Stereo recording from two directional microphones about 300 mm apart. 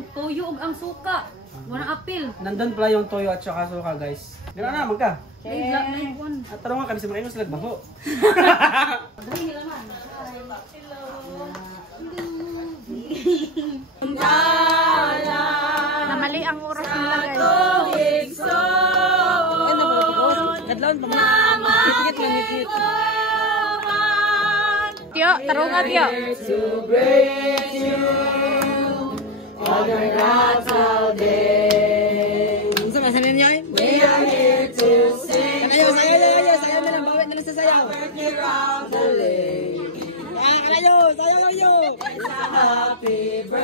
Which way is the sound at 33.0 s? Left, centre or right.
Left.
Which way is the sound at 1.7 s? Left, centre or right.
Centre.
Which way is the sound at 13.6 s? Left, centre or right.
Centre.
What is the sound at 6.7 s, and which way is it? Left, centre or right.
Speech, centre.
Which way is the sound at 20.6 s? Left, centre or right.
Left.